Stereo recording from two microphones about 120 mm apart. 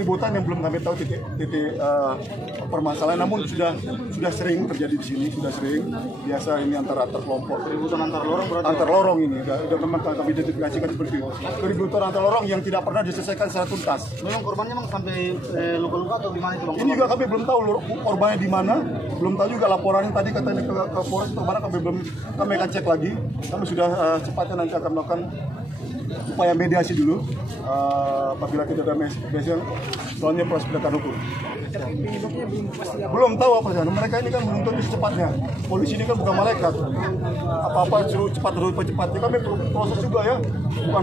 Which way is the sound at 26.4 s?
20° left (ahead or behind).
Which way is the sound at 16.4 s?
20° left (ahead or behind).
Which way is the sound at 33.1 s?
20° left (ahead or behind).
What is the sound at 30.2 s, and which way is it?
Speech, 15° left (ahead or behind).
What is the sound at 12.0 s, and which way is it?
Speech, 20° left (ahead or behind).